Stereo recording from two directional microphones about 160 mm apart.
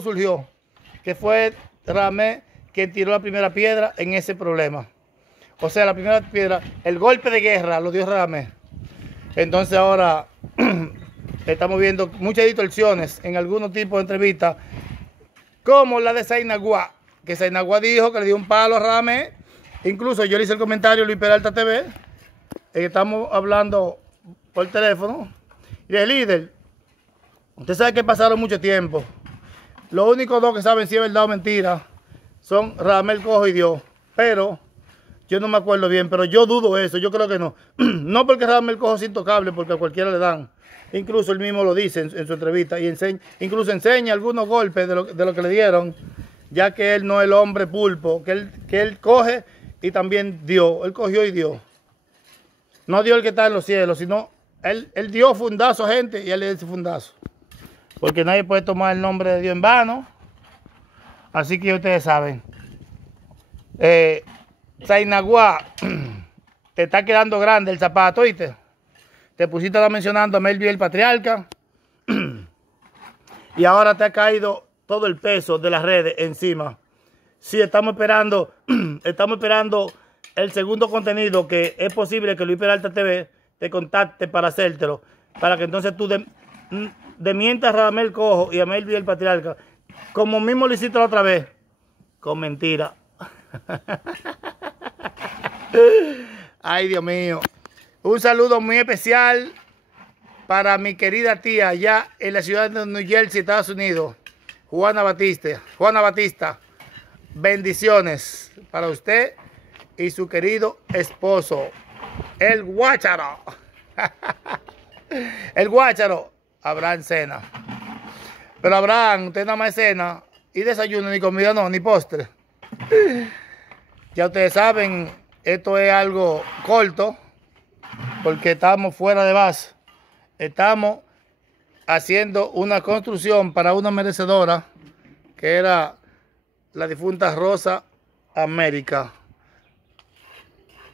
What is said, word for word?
surgió, que fue Ramé quien tiró la primera piedra en ese problema. O sea, la primera piedra, el golpe de guerra lo dio Ramé. Entonces ahora estamos viendo muchas distorsiones en algunos tipos de entrevistas, como la de Sainaguá, que Sainaguá dijo que le dio un palo a Ramé. Incluso yo le hice el comentario a Luis Peralta T V, eh, estamos hablando por teléfono, y el líder, usted sabe que pasaron mucho tiempo. Los únicos dos que saben si es verdad o mentira son Ramé el Cojo y Dios. Pero yo no me acuerdo bien, pero yo dudo eso, yo creo que no. No porque Ramé el Cojo es intocable, porque a cualquiera le dan. Incluso él mismo lo dice en, en su entrevista, y enseña, incluso enseña algunos golpes de lo, de lo que le dieron, ya que él no es el hombre pulpo, que él, que él coge y también dio. Él cogió y dio. No dio el que está en los cielos, sino él, él dio fundazo a gente y él le dio ese fundazo. Porque nadie puede tomar el nombre de Dios en vano. Así que ustedes saben. Eh, Sainaguá, te está quedando grande el zapato, ¿oíste? Te pusiste a mencionando a Melvin el Patriarca. Y ahora te ha caído todo el peso de las redes encima. Sí, estamos esperando, estamos esperando el segundo contenido, que es posible que Luis Peralta T V te contacte para hacértelo. Para que entonces tú de, demientas a Ramé el Cojo y a Melvin el Patriarca, como mismo lo hiciste la otra vez, con mentira. Ay, Dios mío. Un saludo muy especial para mi querida tía allá en la ciudad de New Jersey, Estados Unidos, Juana Batista. Juana Batista, bendiciones para usted y su querido esposo, el Guácharo. El Guácharo, Abraham cena. Pero Abraham, usted nada más cena y desayuno, ni comida no, ni postre. Ya ustedes saben, esto es algo corto, porque estamos fuera de base. Estamos haciendo una construcción para una merecedora, que era la difunta Rosa América.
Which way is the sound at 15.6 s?
5° left (ahead or behind).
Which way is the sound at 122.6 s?
45° right (ahead or behind).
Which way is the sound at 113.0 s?
5° right (ahead or behind).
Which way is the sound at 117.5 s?
30° right (ahead or behind).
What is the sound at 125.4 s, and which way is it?
Speech, centre (ahead or behind).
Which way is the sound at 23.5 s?
5° left (ahead or behind).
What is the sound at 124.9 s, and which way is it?
Speech, 25° right (ahead or behind).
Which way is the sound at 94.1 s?
10° left (ahead or behind).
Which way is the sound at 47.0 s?
Centre (ahead or behind).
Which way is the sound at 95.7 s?
5° left (ahead or behind).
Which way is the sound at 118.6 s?
5° left (ahead or behind).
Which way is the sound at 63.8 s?
Centre (ahead or behind).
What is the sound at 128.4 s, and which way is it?
Speech, centre (ahead or behind).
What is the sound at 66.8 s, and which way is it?
Speech, centre (ahead or behind).